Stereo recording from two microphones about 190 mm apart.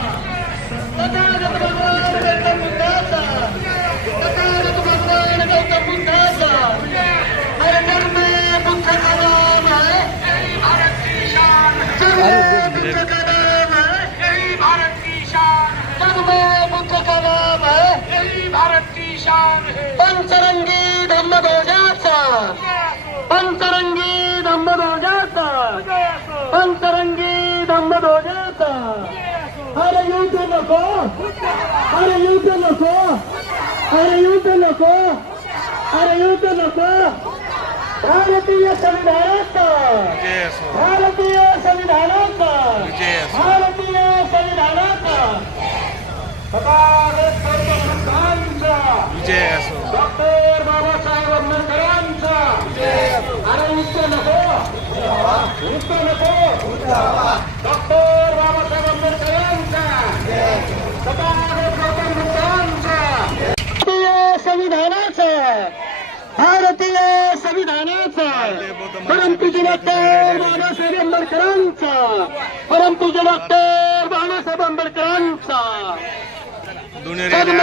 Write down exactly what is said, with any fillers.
पंचरंगी धम्मध्वजाचा पंचरंगी धम्मध्वजाचा पंचरंगी धम्मध्वजाचा अरे युद्ध नको अरे युद्ध नको अरे युद्ध नको अरे युद्ध नको भारतीय संविधानाचा भारतीय संविधानाचा भारतीय संविधानाचा विजय असो डॉक्टर बाबासाहेब आंबेडकरांचा अरे युद्ध नको युद्ध नको डॉक्टर बाबासाहेब आंबेडकरांचा भारतीय संविधानाचा भारतीय संविधानाचा परमपूज्य डॉक्टर बाबासाहेब आंबेडकरांचा परमपूज्य डॉक्टर बाबासाहेब आंबेडकरांचा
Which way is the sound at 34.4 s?
50° right (ahead or behind).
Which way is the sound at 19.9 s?
30° left (ahead or behind).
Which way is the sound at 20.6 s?
30° left (ahead or behind).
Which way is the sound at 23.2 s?
5° left (ahead or behind).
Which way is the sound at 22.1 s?
25° left (ahead or behind).